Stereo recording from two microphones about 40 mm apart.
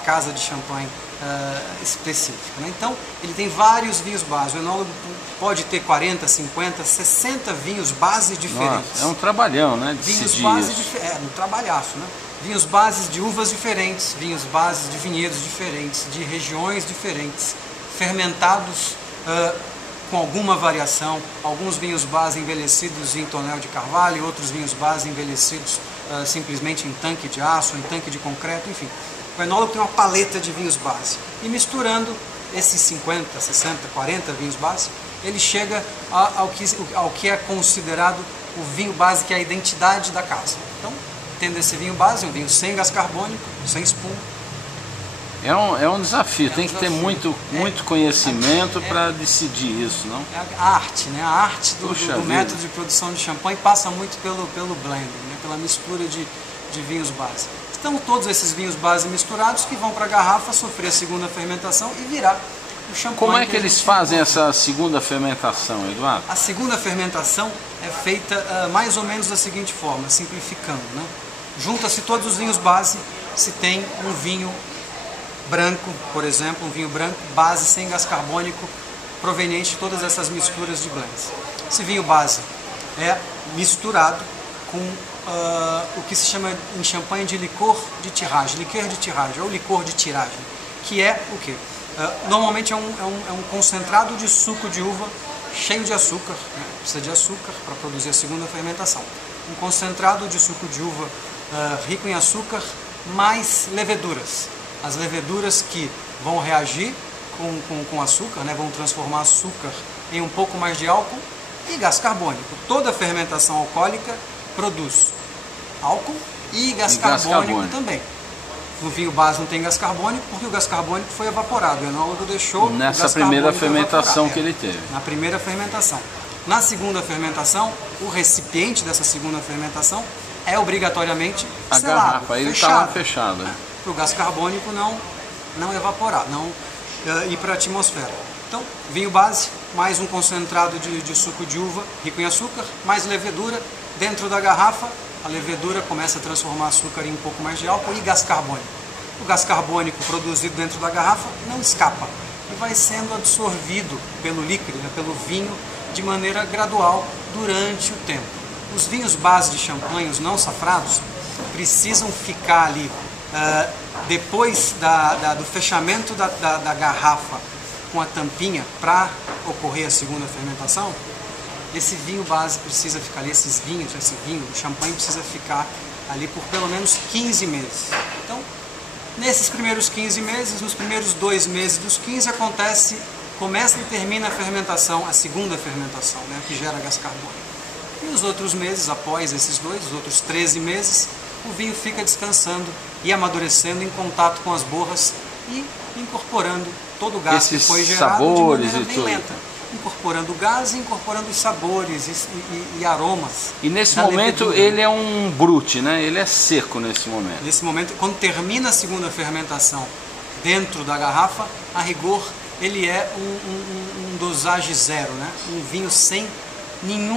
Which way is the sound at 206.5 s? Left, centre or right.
Left.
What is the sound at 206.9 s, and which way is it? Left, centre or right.
Speech, centre.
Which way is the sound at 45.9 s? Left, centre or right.
Left.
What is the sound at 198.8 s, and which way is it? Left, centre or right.
Speech, centre.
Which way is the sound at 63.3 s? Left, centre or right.
Left.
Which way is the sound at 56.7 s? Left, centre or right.
Centre.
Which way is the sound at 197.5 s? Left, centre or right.
Left.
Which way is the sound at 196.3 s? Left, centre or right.
Centre.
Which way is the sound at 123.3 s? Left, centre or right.
Centre.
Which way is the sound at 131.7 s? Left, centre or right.
Centre.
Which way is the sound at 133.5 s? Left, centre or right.
Centre.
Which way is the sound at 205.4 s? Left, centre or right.
Left.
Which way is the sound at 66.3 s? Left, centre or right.
Centre.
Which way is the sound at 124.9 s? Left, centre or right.
Centre.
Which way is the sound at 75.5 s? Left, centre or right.
Centre.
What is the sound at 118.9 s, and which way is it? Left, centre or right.
Speech, centre.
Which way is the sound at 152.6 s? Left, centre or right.
Centre.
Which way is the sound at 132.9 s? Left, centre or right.
Left.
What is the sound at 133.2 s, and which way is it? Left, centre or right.
Speech, centre.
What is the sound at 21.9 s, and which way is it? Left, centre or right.
Speech, centre.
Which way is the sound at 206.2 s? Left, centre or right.
Left.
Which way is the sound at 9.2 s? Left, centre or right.
Centre.